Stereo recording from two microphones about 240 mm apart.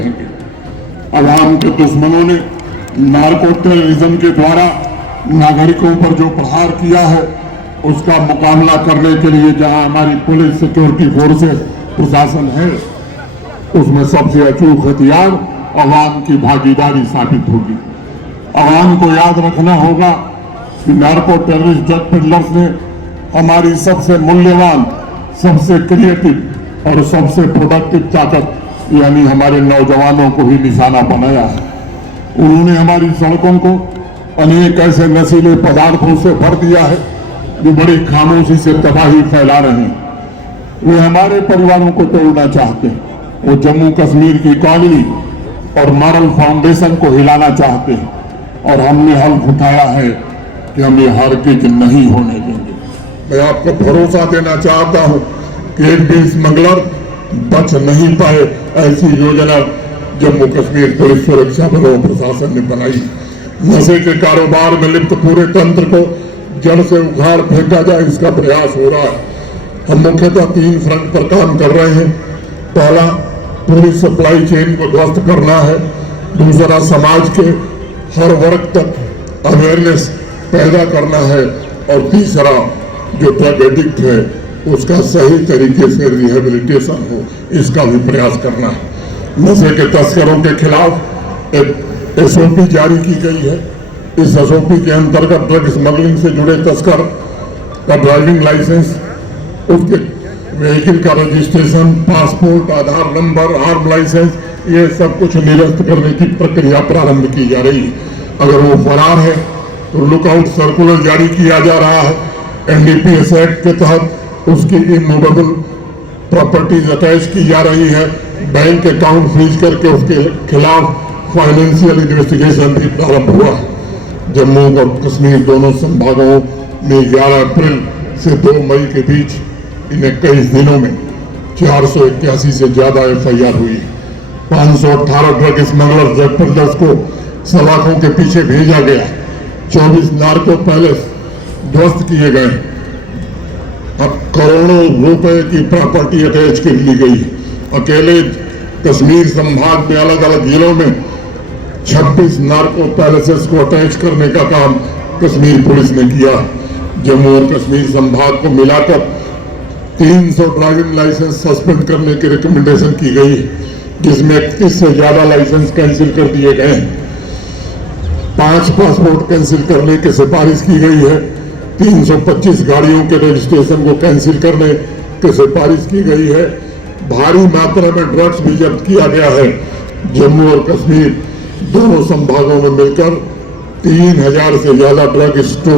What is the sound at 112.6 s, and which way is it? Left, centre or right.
A man's voice, left.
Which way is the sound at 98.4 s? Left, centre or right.
Left.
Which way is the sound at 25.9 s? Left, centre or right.
Left.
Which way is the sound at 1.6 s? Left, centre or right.
Left.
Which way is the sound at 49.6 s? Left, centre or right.
Left.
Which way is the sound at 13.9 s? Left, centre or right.
Left.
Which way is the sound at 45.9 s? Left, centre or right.
Left.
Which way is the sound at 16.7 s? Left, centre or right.
Left.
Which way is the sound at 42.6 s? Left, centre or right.
Left.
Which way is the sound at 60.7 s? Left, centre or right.
Left.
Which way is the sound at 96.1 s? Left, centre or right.
Left.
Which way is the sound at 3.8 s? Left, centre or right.
Left.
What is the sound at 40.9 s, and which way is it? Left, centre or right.
A man's voice, left.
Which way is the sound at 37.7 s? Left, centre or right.
Left.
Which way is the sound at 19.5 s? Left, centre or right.
Left.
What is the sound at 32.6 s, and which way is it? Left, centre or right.
A man's voice, left.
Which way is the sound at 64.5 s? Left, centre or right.
Left.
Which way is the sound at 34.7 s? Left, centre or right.
Left.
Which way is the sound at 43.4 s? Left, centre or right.
Left.